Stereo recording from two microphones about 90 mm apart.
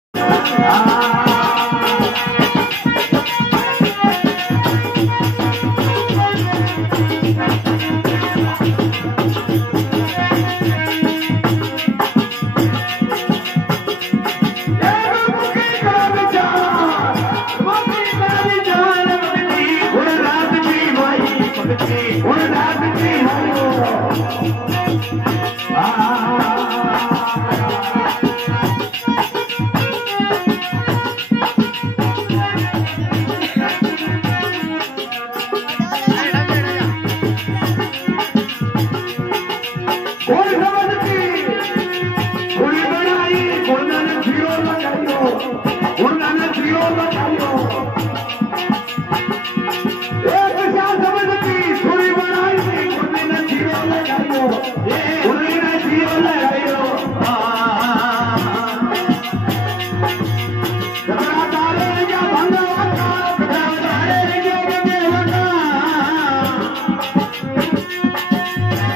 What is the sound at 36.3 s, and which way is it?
Music, 20° left (ahead or behind).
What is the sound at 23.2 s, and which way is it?
Music, 25° left (ahead or behind).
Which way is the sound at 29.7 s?
20° left (ahead or behind).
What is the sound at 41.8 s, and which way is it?
Music, 25° left (ahead or behind).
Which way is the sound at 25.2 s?
25° left (ahead or behind).